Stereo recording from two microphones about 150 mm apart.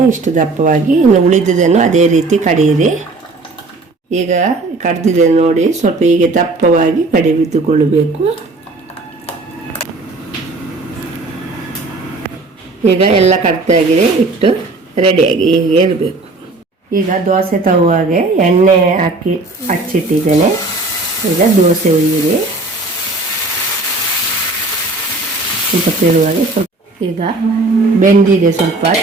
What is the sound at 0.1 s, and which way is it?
Speech, 60° right (ahead or behind).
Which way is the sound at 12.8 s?
45° right (ahead or behind).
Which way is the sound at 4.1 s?
50° right (ahead or behind).